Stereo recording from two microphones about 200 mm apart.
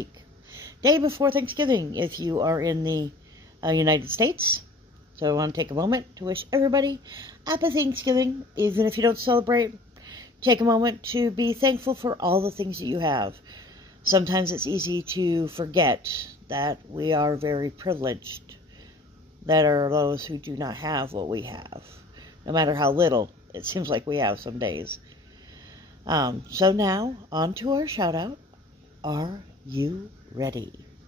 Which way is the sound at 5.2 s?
20° right (ahead or behind).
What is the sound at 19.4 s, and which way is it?
Speech, 20° right (ahead or behind).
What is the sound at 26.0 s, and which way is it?
Speech, 20° right (ahead or behind).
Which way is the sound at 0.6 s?
15° right (ahead or behind).